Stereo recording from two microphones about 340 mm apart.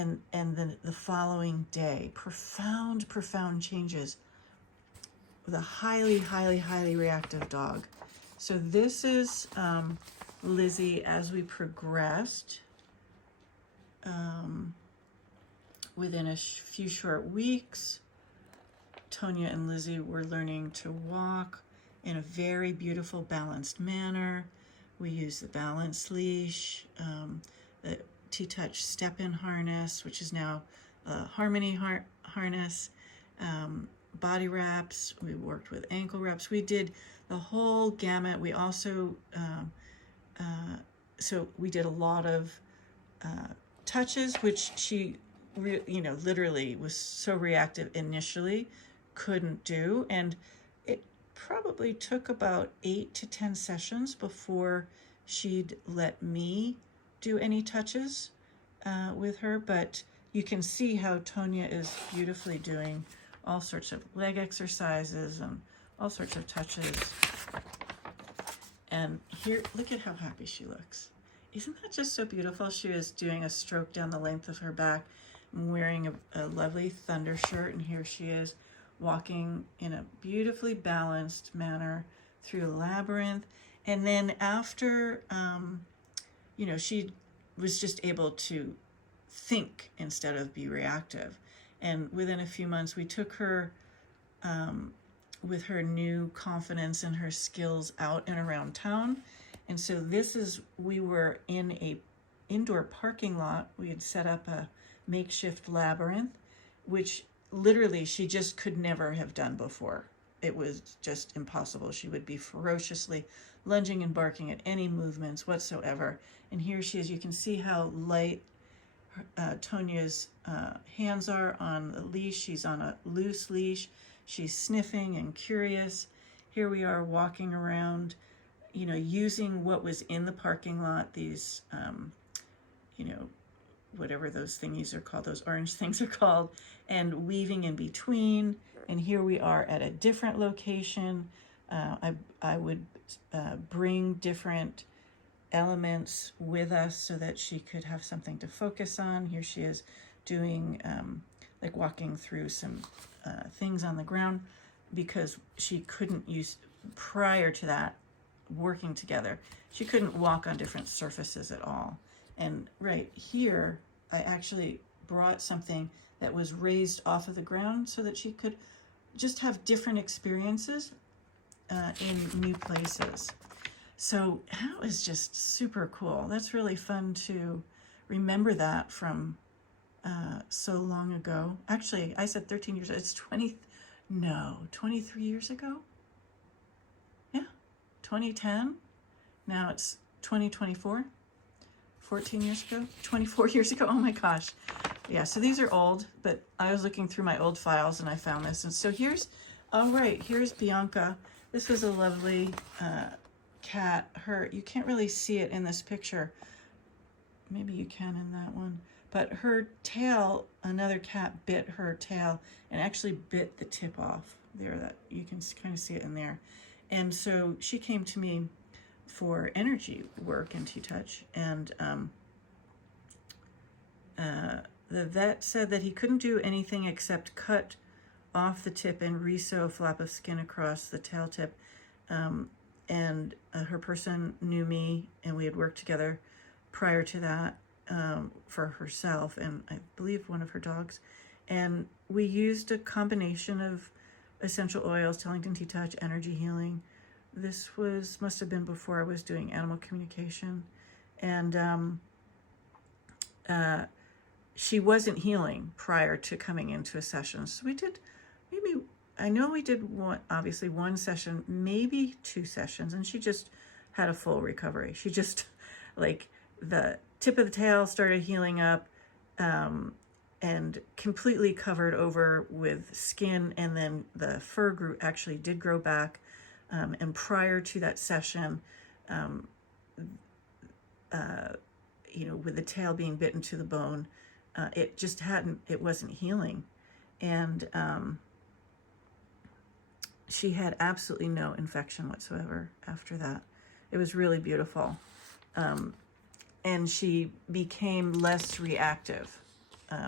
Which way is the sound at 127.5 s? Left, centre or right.
Left.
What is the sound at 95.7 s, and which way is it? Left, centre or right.
Speech, left.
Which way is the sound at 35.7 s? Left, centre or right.
Left.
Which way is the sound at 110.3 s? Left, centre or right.
Centre.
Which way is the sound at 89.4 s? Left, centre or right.
Centre.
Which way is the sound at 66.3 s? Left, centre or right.
Centre.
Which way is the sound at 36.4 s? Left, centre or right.
Centre.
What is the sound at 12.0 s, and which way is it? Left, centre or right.
Speech, centre.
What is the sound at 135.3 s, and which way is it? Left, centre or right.
Speech, centre.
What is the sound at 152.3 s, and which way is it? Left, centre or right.
Speech, left.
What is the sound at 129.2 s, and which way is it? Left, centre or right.
Speech, left.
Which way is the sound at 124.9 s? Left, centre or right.
Centre.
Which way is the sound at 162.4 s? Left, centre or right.
Centre.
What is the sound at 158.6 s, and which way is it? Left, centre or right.
Speech, centre.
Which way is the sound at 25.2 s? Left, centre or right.
Centre.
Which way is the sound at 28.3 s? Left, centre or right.
Centre.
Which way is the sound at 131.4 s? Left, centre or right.
Centre.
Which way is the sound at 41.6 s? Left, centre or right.
Centre.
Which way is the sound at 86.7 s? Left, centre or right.
Centre.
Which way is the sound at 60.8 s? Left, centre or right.
Centre.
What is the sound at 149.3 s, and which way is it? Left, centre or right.
Speech, centre.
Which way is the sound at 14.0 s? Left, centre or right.
Left.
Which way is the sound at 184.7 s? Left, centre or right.
Centre.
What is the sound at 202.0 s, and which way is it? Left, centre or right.
Speech, left.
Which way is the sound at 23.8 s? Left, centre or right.
Left.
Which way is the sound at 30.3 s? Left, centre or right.
Left.